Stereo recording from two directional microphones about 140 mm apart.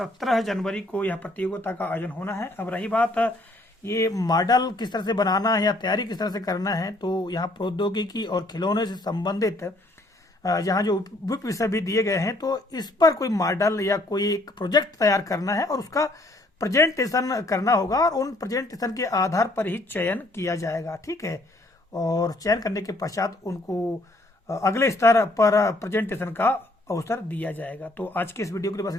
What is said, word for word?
सत्रह जनवरी को यह प्रतियोगिता का आयोजन होना है। अब रही बात ये मॉडल किस तरह से बनाना है या तैयारी किस तरह से करना है, तो यहाँ प्रौद्योगिकी और खिलौने से संबंधित यहाँ जो उप विषय भी दिए गए हैं, तो इस पर कोई मॉडल या कोई एक प्रोजेक्ट तैयार करना है और उसका प्रेजेंटेशन करना होगा और उन प्रेजेंटेशन के आधार पर ही चयन किया जाएगा। ठीक है, और चयन करने के पश्चात उनको अगले स्तर पर प्रेजेंटेशन का अवसर दिया जाएगा। तो आज के इस वीडियो के लिए बस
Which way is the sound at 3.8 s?
20° left (ahead or behind).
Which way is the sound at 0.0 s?
Centre (ahead or behind).